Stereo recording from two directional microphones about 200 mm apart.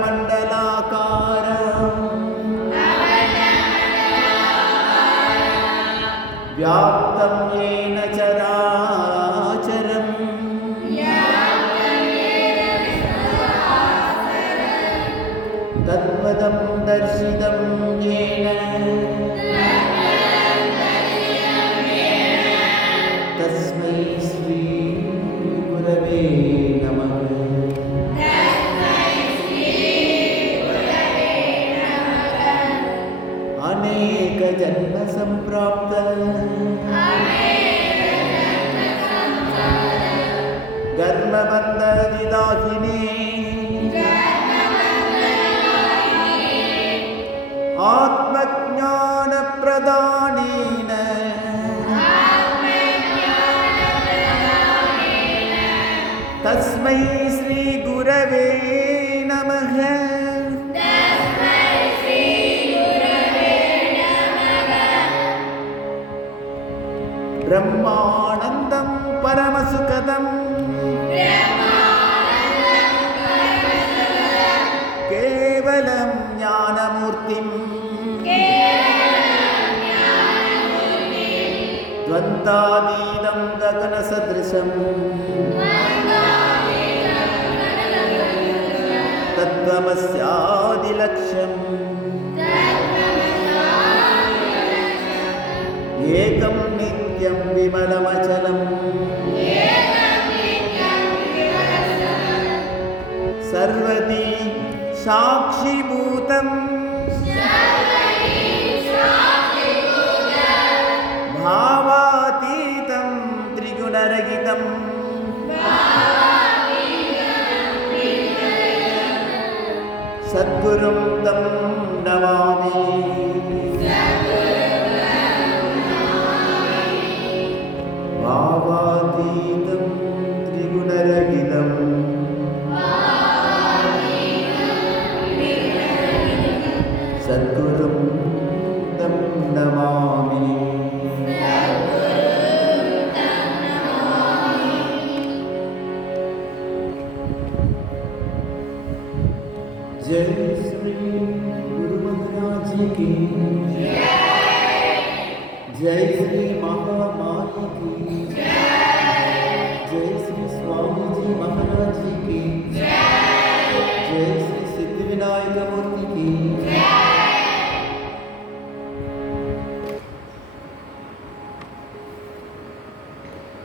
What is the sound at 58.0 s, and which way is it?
Mantra, 15° right (ahead or behind).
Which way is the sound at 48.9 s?
20° right (ahead or behind).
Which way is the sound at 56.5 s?
15° right (ahead or behind).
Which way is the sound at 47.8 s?
20° right (ahead or behind).